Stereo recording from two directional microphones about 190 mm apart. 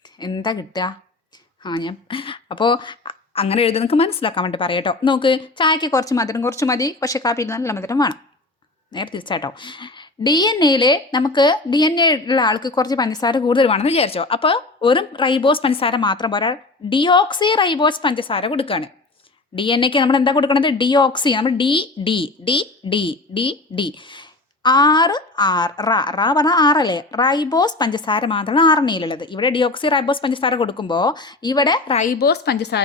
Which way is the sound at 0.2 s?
20° left (ahead or behind).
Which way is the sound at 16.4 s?
25° left (ahead or behind).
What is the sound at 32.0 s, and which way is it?
A woman's voice, 50° left (ahead or behind).